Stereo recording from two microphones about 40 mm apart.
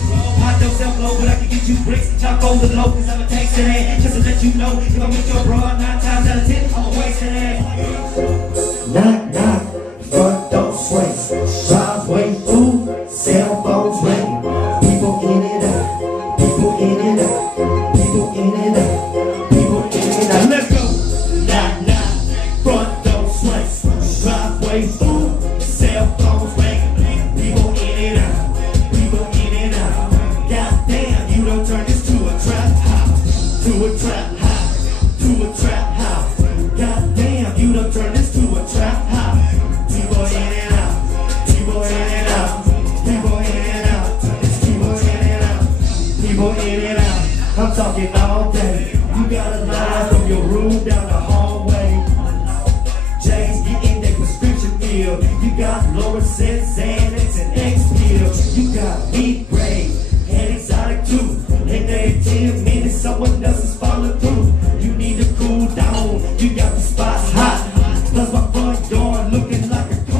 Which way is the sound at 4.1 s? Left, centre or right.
Centre.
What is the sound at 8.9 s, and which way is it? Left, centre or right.
Music, left.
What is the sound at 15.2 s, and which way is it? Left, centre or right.
Music, centre.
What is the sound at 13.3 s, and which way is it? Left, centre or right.
Music, left.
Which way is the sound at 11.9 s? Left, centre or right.
Centre.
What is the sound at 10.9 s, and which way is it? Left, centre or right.
Music, centre.